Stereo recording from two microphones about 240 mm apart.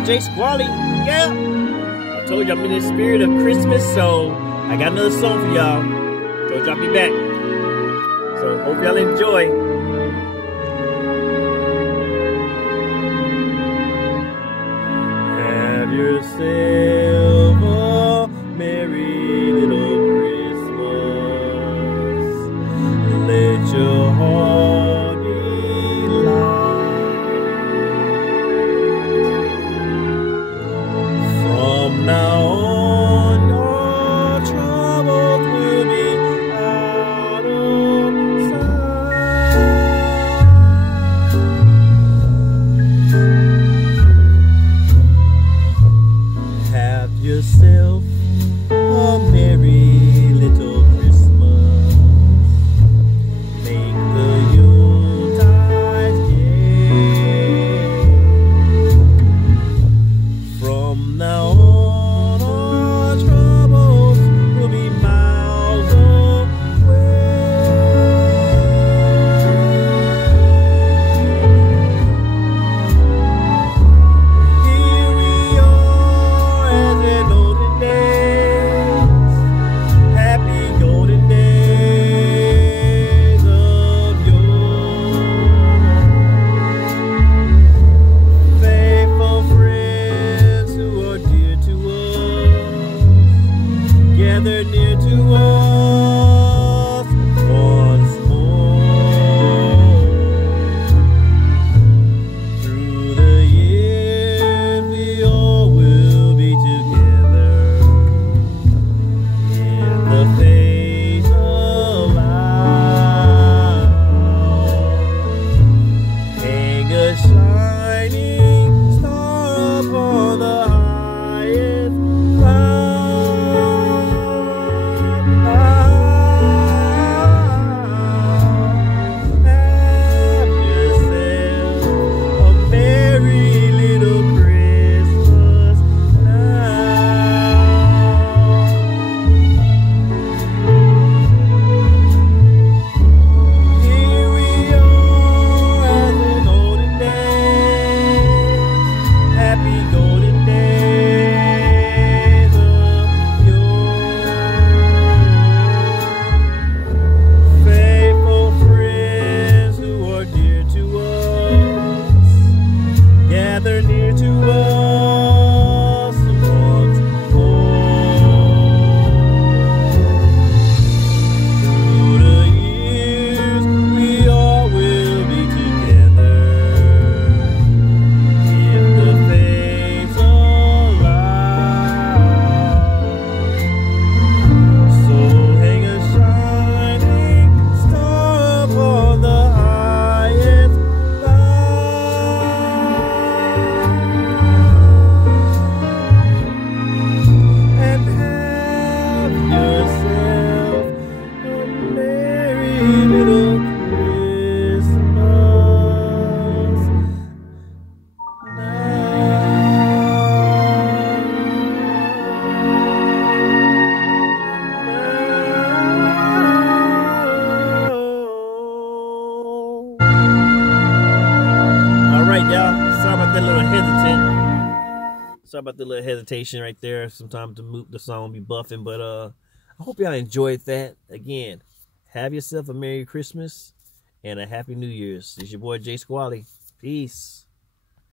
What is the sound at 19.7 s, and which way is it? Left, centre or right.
Music, centre.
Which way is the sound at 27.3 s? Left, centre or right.
Centre.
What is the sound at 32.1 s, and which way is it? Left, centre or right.
Music, centre.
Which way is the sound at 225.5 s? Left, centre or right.
Centre.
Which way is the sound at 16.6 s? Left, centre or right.
Centre.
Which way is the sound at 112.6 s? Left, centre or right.
Centre.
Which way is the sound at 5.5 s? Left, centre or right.
Centre.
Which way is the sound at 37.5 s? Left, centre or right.
Centre.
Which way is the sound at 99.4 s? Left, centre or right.
Centre.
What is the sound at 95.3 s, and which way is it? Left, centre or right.
Music, centre.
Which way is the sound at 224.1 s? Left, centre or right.
Right.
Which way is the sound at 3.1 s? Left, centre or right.
Centre.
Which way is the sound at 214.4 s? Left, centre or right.
Centre.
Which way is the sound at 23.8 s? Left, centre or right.
Centre.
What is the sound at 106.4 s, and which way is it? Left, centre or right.
Music, left.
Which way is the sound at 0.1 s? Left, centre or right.
Centre.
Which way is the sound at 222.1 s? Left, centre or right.
Centre.